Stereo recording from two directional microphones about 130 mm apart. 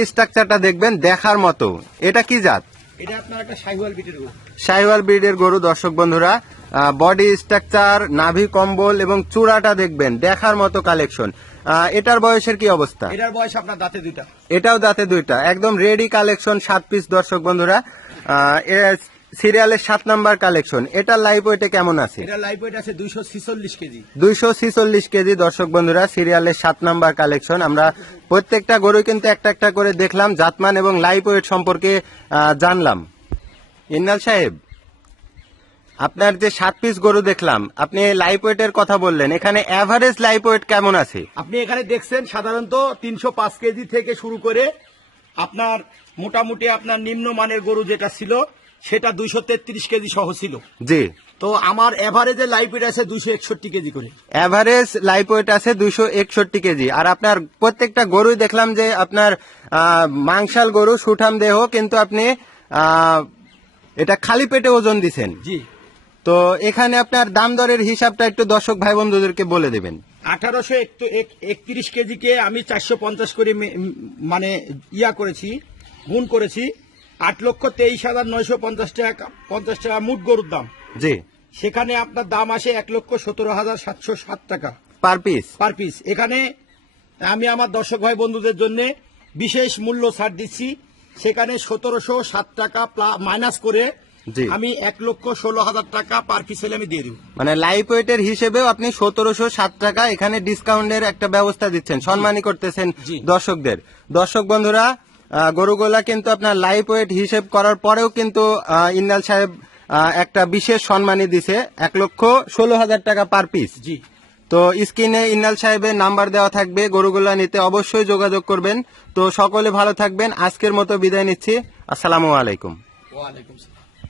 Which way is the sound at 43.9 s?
30° left (ahead or behind).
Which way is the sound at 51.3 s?
45° left (ahead or behind).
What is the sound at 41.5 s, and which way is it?
Speech, 5° right (ahead or behind).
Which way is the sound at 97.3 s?
10° left (ahead or behind).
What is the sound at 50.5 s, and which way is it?
Speech, 5° left (ahead or behind).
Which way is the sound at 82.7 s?
70° left (ahead or behind).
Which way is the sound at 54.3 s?
5° left (ahead or behind).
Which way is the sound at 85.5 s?
70° left (ahead or behind).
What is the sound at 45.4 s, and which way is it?
A man's voice, 55° left (ahead or behind).